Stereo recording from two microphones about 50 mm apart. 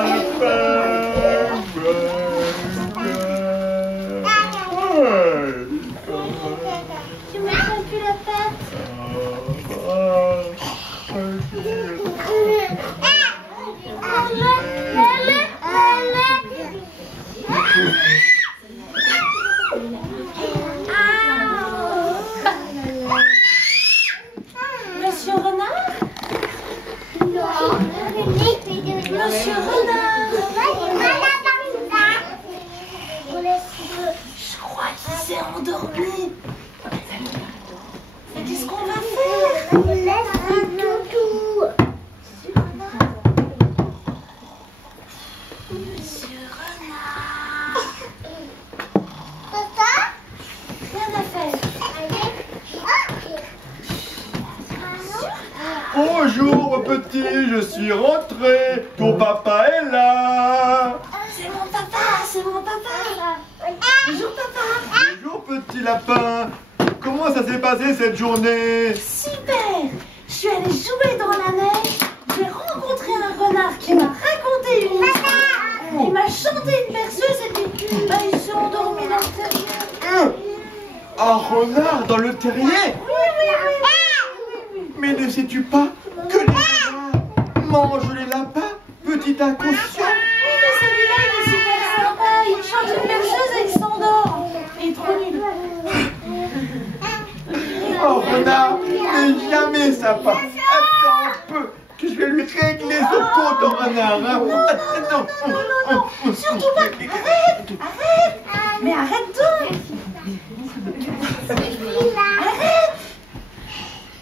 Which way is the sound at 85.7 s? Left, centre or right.
Centre.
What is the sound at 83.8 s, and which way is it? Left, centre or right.
Children playing, left.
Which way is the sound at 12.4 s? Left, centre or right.
Right.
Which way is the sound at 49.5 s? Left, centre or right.
Left.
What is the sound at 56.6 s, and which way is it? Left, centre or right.
Music, centre.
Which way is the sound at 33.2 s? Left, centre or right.
Right.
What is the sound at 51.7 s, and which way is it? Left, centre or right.
Children playing, right.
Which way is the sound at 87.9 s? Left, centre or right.
Centre.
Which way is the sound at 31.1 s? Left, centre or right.
Right.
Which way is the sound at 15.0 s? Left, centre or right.
Left.